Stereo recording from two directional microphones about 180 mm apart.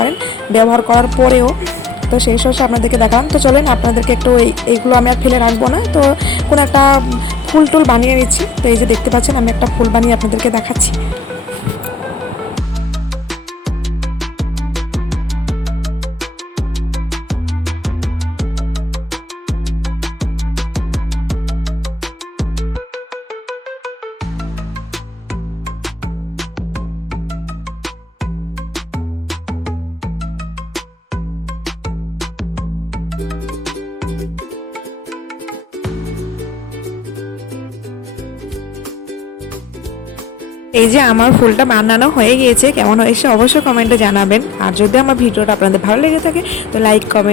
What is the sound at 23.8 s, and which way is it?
Music, centre (ahead or behind).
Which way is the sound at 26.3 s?
Centre (ahead or behind).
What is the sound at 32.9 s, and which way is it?
Music, centre (ahead or behind).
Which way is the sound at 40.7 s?
50° left (ahead or behind).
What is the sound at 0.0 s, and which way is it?
Music, 25° left (ahead or behind).